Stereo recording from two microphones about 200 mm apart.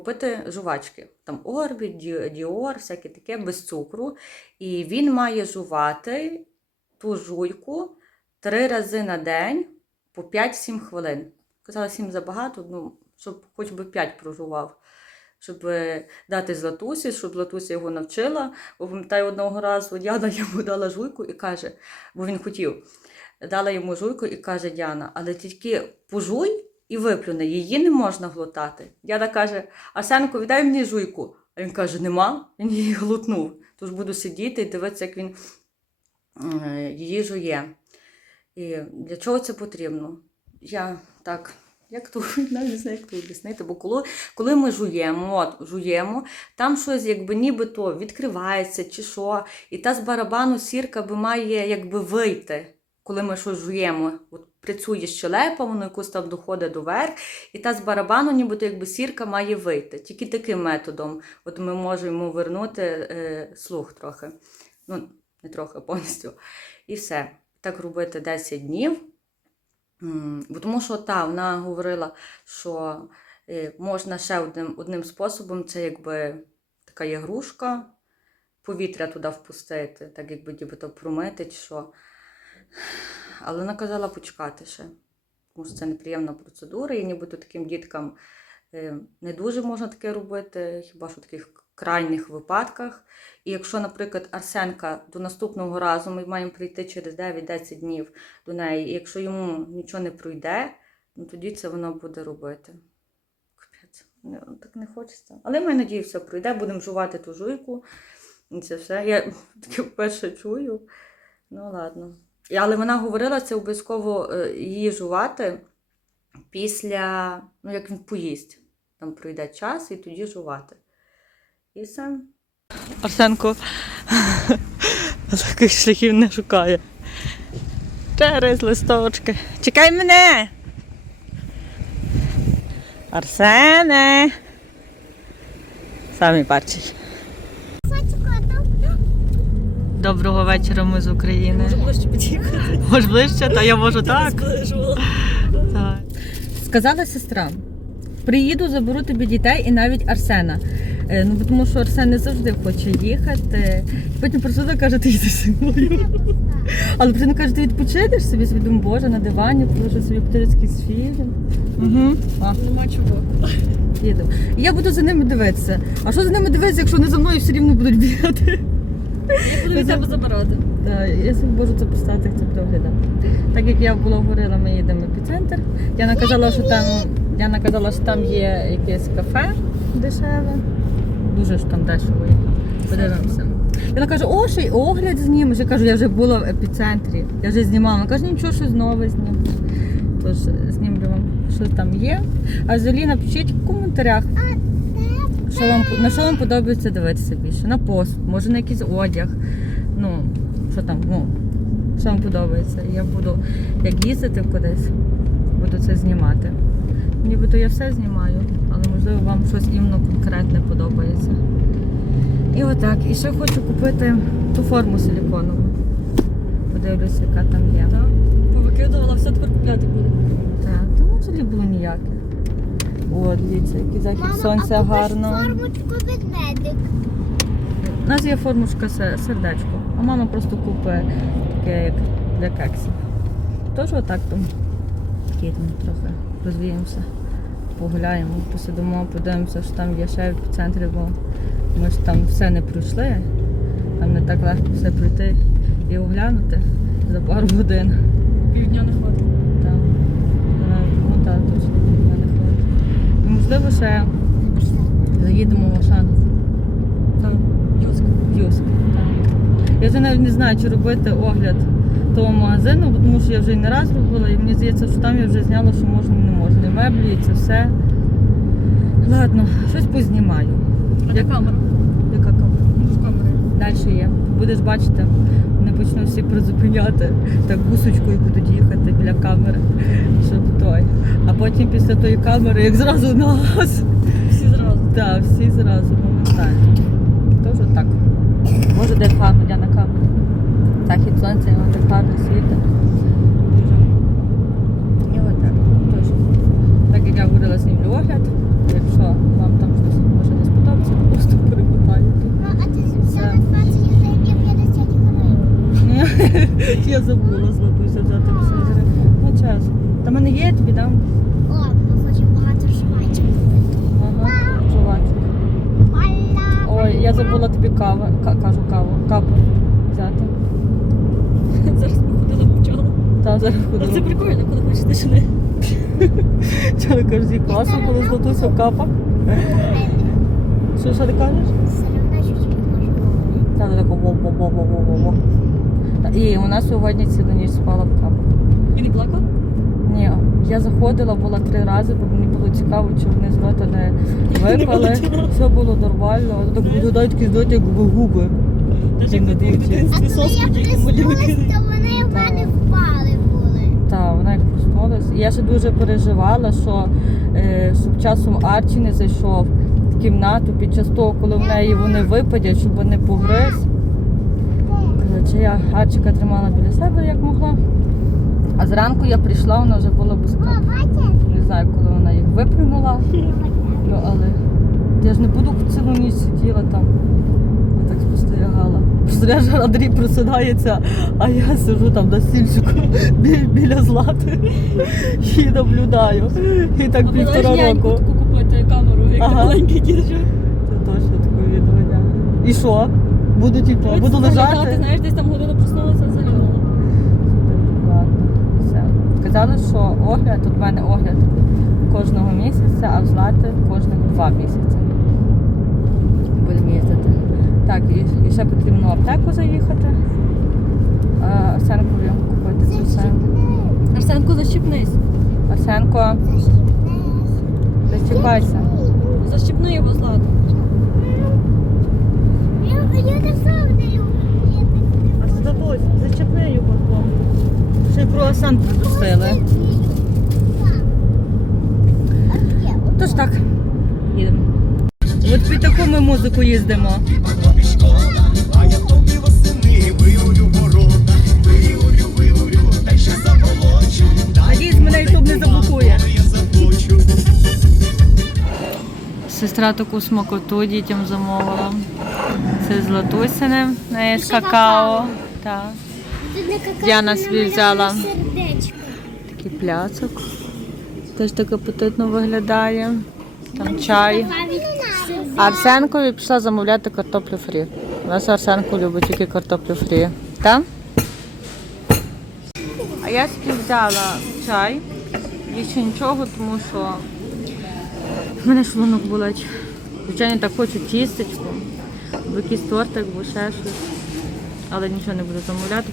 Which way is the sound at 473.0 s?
10° right (ahead or behind).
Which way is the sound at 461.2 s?
30° right (ahead or behind).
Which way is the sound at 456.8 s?
Centre (ahead or behind).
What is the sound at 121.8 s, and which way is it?
Speech, 5° right (ahead or behind).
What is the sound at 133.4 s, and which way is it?
Speech, 15° right (ahead or behind).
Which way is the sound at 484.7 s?
10° right (ahead or behind).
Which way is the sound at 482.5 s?
10° right (ahead or behind).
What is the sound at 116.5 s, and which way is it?
Speech, 5° right (ahead or behind).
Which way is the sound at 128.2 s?
5° right (ahead or behind).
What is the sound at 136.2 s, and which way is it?
Speech, 15° right (ahead or behind).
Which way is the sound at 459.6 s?
5° left (ahead or behind).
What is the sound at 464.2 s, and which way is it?
A child's voice, 55° right (ahead or behind).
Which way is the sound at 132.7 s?
25° right (ahead or behind).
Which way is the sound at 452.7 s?
Centre (ahead or behind).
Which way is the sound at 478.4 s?
10° right (ahead or behind).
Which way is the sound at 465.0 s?
15° right (ahead or behind).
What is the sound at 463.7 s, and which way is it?
Speech, 5° right (ahead or behind).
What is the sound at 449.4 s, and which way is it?
Speech, centre (ahead or behind).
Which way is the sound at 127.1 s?
Centre (ahead or behind).